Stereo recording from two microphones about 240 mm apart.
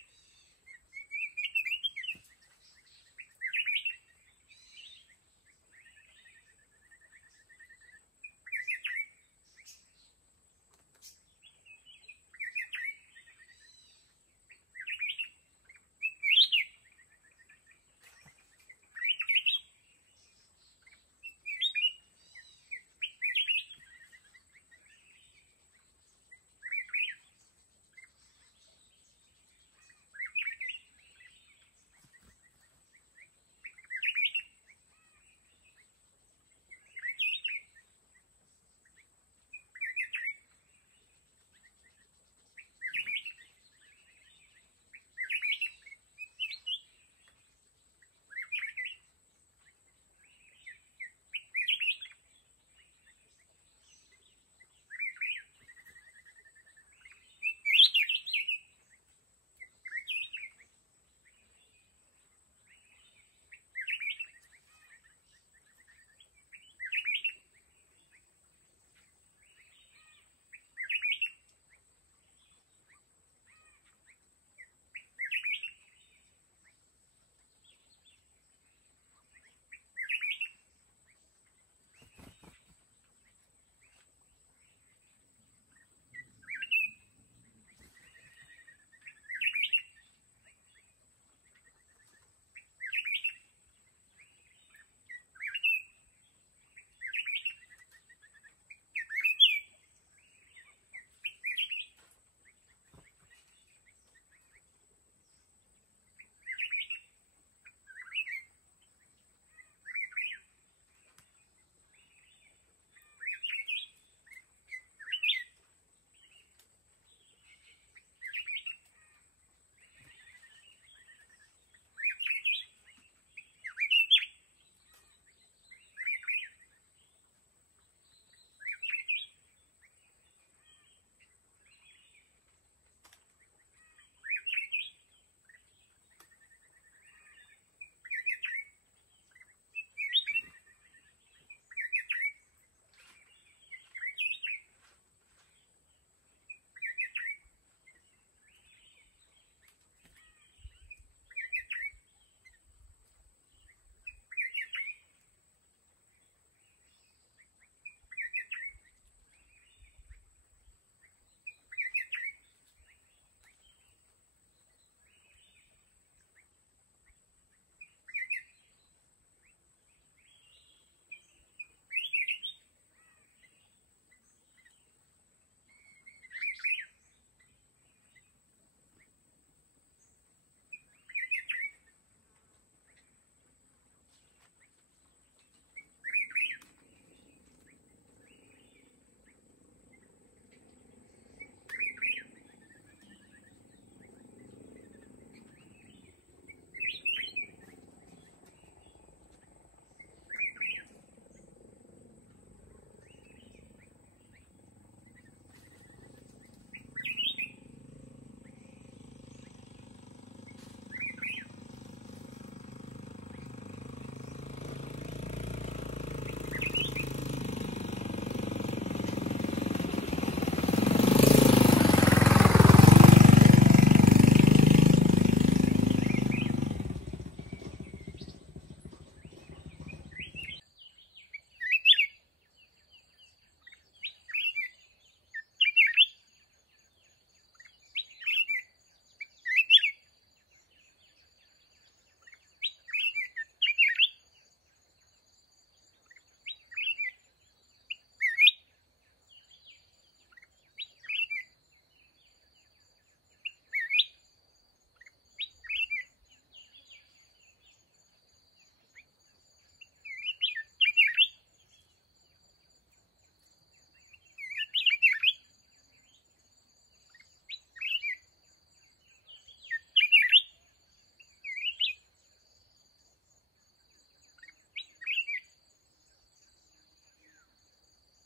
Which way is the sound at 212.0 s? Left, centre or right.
Left.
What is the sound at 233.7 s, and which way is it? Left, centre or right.
Chirp, centre.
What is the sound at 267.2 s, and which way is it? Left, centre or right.
Chirp, centre.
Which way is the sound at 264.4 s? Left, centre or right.
Centre.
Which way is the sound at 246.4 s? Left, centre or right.
Centre.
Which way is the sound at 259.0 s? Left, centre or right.
Centre.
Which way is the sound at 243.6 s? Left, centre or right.
Centre.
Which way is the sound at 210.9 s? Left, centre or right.
Left.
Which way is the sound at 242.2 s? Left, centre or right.
Centre.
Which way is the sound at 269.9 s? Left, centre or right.
Centre.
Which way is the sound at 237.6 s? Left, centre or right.
Centre.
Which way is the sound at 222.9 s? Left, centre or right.
Right.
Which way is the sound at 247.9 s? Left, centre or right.
Centre.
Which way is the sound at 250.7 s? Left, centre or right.
Centre.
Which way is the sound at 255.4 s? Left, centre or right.
Centre.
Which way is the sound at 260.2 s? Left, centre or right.
Centre.